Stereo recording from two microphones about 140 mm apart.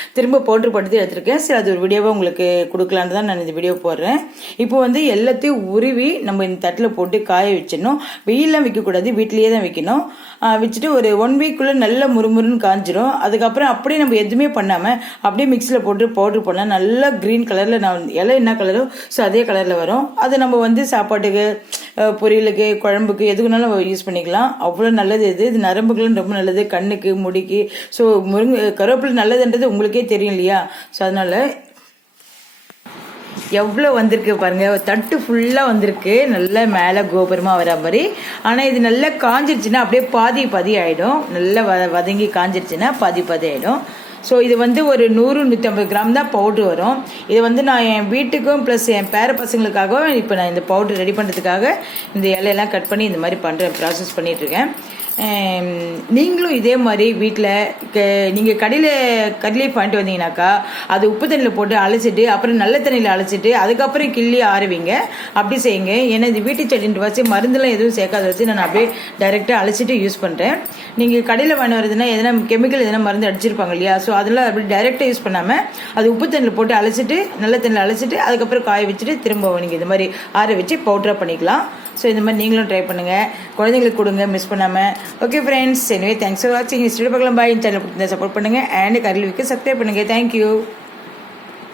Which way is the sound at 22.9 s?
15° right (ahead or behind).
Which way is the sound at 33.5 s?
5° right (ahead or behind).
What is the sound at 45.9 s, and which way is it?
Speech, centre (ahead or behind).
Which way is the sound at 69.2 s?
Centre (ahead or behind).